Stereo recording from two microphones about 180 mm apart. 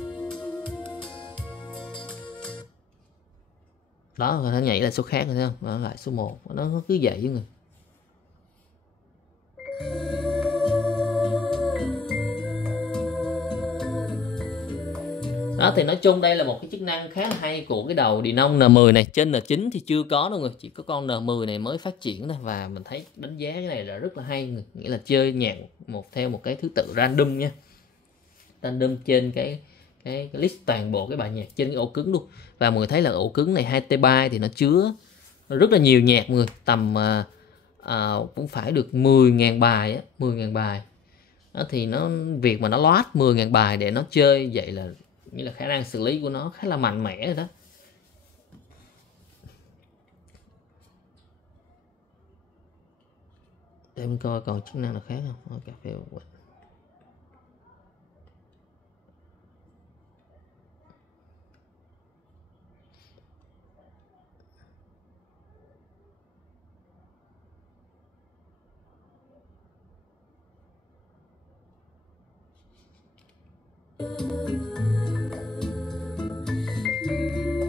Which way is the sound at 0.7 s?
10° right (ahead or behind).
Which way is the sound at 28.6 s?
55° left (ahead or behind).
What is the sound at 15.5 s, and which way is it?
Speech, 70° left (ahead or behind).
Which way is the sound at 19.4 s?
40° left (ahead or behind).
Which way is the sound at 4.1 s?
55° left (ahead or behind).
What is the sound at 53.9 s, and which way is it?
A man's voice, 50° left (ahead or behind).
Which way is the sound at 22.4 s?
55° left (ahead or behind).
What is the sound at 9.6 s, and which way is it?
Music, centre (ahead or behind).